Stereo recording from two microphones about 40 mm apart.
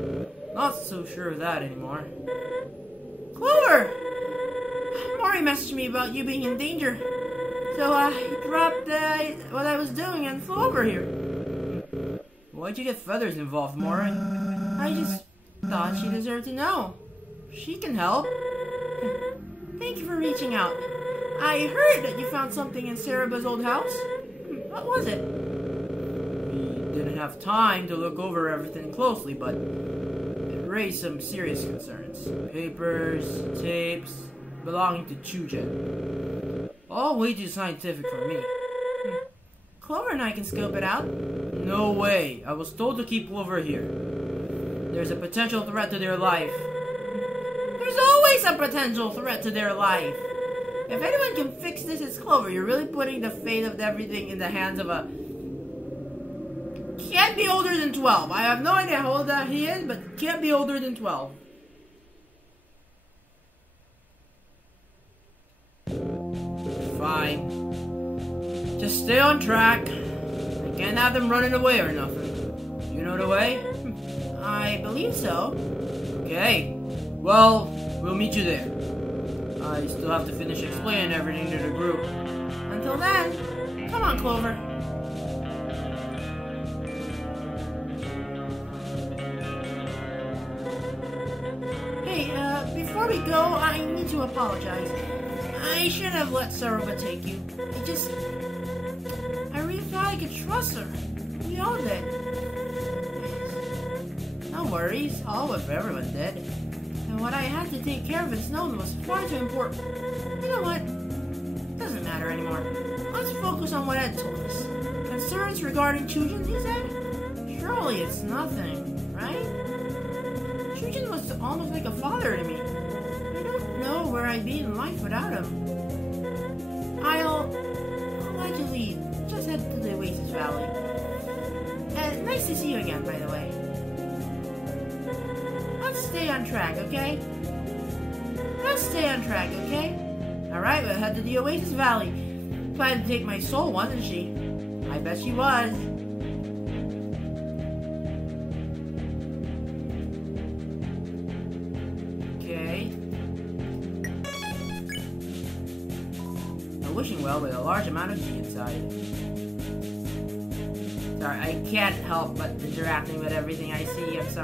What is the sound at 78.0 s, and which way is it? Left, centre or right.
Speech, centre.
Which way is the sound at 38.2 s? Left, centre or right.
Centre.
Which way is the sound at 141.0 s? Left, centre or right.
Centre.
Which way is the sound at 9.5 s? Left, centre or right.
Right.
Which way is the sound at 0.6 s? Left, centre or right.
Centre.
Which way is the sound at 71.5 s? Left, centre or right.
Centre.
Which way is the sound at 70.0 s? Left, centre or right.
Centre.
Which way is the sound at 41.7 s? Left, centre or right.
Right.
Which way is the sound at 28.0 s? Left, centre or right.
Right.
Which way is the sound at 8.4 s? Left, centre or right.
Right.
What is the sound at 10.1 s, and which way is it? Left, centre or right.
A woman's voice, right.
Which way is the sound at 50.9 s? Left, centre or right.
Right.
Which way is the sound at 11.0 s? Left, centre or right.
Centre.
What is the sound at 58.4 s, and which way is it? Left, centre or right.
A woman's voice, right.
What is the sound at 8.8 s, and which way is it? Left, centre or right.
Female singing, right.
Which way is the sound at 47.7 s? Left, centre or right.
Right.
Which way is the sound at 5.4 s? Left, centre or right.
Right.